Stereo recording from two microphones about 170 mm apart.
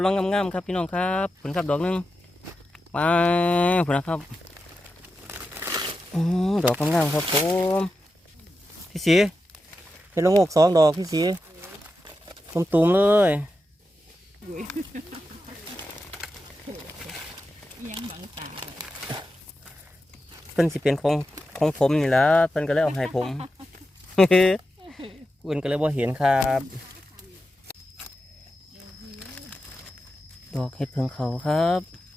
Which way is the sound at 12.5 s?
10° right (ahead or behind).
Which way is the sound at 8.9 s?
Centre (ahead or behind).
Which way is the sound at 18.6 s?
25° right (ahead or behind).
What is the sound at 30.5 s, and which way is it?
Speech, 5° left (ahead or behind).